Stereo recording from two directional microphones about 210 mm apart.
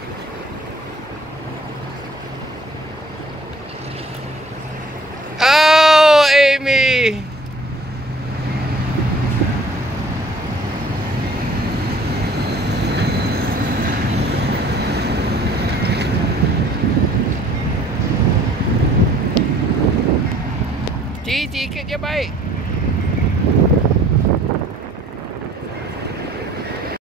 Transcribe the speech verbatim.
Oh, Amy! Gigi, kerja baik.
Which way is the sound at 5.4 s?
Centre (ahead or behind).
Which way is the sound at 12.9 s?
50° right (ahead or behind).